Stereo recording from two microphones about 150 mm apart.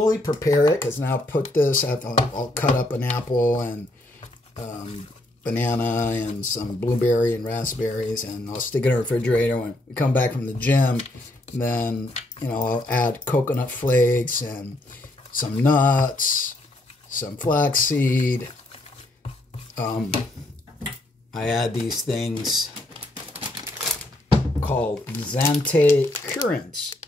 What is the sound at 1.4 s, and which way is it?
Speech, 65° left (ahead or behind).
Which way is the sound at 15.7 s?
65° left (ahead or behind).